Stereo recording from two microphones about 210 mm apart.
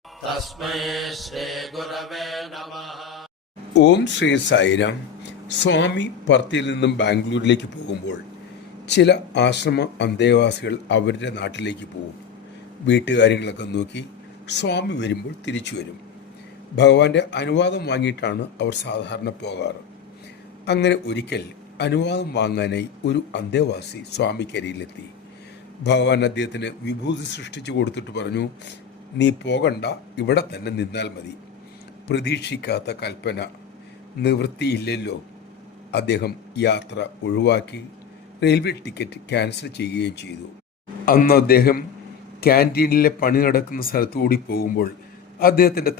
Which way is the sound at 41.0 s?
45° left (ahead or behind).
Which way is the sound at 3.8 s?
55° left (ahead or behind).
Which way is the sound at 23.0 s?
55° left (ahead or behind).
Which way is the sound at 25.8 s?
55° left (ahead or behind).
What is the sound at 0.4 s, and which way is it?
Mantra, centre (ahead or behind).